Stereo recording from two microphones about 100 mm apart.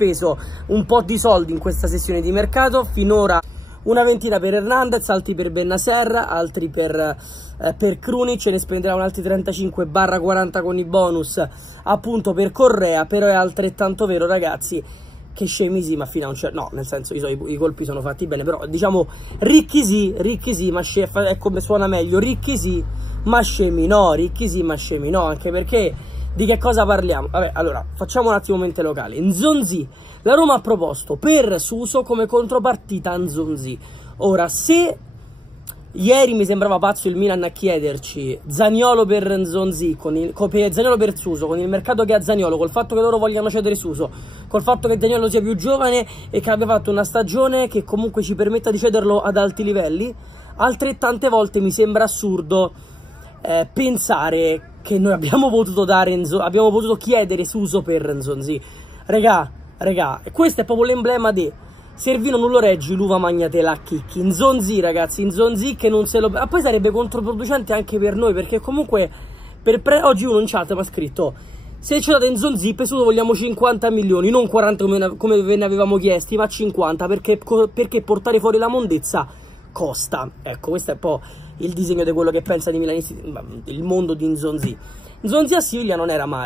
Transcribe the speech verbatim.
speso un po' di soldi in questa sessione di mercato, finora una ventina per Hernandez, altri per Bennacer, altri per, eh, per Krunic, ne spenderà un altri trentacinque quaranta con i bonus appunto per Correa. Però è altrettanto vero, ragazzi, che Scemi sì, ma fino a un certo... no, nel senso, i, so, i, i colpi sono fatti bene, però diciamo ricchi sì, ricchi sì, ma Scemi è come suona meglio, ricchi sì, ma Scemi no, ricchi sì, ma Scemi no, anche perché di che cosa parliamo? Vabbè, allora, facciamo un attimo mente locale. Nzonzi, la Roma ha proposto per Suso come contropartita Nzonzi. Ora, se ieri mi sembrava pazzo il Milan a chiederci Zaniolo per Nzonzi, con il, con, per Zaniolo per Suso, con il mercato che ha Zaniolo, col fatto che loro vogliano cedere Suso, col fatto che Zaniolo sia più giovane e che abbia fatto una stagione che comunque ci permetta di cederlo ad alti livelli, altrettante volte mi sembra assurdo eh, pensare che noi abbiamo potuto dare Nzo, abbiamo potuto chiedere Suso per Nzonzi. Regà, regà, e questo è proprio l'emblema di Servino non lo reggi, l'uva magnatela a chicchi. Nzonzi, ragazzi, Nzonzi che non se lo... Ah, poi sarebbe controproducente anche per noi, perché comunque per pre... oggi uno in chat mi ha scritto: se ci date Nzonzi, per Suso vogliamo cinquanta milioni, non quaranta come, come ve ne avevamo chiesti, ma cinquanta, perché, perché portare fuori la mondezza costa. Ecco, questo è un po' il disegno di quello che pensa di milanisti il mondo di Nzonzi. Nzonzi a Siviglia non era male.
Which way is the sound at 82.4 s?
35° right (ahead or behind).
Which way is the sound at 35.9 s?
50° right (ahead or behind).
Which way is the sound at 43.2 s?
45° right (ahead or behind).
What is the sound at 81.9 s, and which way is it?
Speech, 25° right (ahead or behind).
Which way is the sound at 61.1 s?
40° right (ahead or behind).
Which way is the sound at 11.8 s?
25° right (ahead or behind).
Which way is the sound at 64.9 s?
50° right (ahead or behind).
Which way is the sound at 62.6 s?
60° right (ahead or behind).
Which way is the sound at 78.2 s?
35° right (ahead or behind).